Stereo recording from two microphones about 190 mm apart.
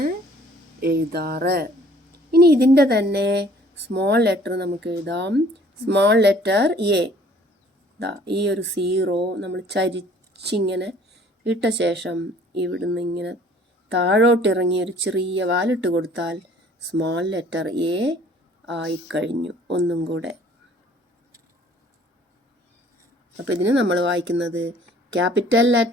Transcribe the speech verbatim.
എഴുതാറ്. ഇനി ഇതിൻ്റെ തന്നെ സ്മോൾ ലെറ്റർ നമുക്ക് എഴുതാം. Small letter A. ദാ ഈ ഒരു സീറോ നമ്മൾ ചരിച്ചിങ്ങനെ ഇട്ട ശേഷം ഇവിടുന്ന് ഇങ്ങനെ താഴോട്ടിറങ്ങി ഒരു ചെറിയ വാലിട്ട് കൊടുത്താൽ സ്മോൾ ലെറ്റർ എ ആയിക്കഴിഞ്ഞു. ഒന്നും കൂടെ. അപ്പോൾ ഇതിന് നമ്മൾ വായിക്കുന്നത് ക്യാപിറ്റൽ ലെറ്റർ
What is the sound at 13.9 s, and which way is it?
Speech, 70° right (ahead or behind).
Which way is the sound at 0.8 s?
55° right (ahead or behind).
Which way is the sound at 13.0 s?
65° right (ahead or behind).